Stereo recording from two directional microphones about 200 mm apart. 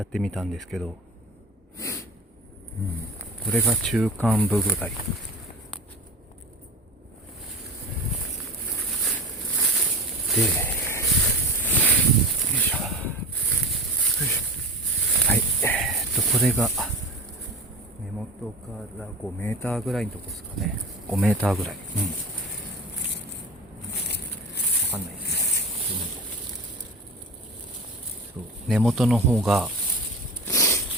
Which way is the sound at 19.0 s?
10° left (ahead or behind).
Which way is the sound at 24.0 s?
55° left (ahead or behind).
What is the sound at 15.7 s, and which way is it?
Snake, centre (ahead or behind).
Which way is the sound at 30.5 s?
15° left (ahead or behind).